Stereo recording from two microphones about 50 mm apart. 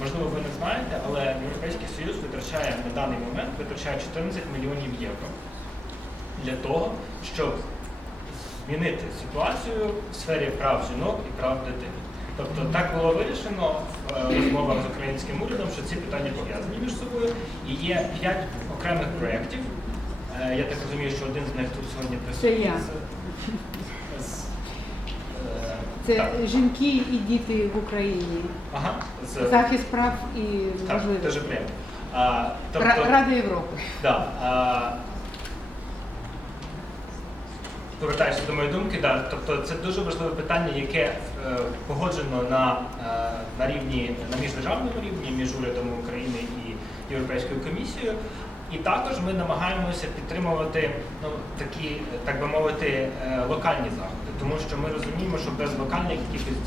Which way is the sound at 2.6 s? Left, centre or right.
Centre.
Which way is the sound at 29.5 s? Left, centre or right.
Left.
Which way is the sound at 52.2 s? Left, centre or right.
Centre.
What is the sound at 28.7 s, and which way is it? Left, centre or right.
A man's voice, centre.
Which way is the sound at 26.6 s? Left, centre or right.
Left.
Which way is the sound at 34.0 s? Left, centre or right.
Centre.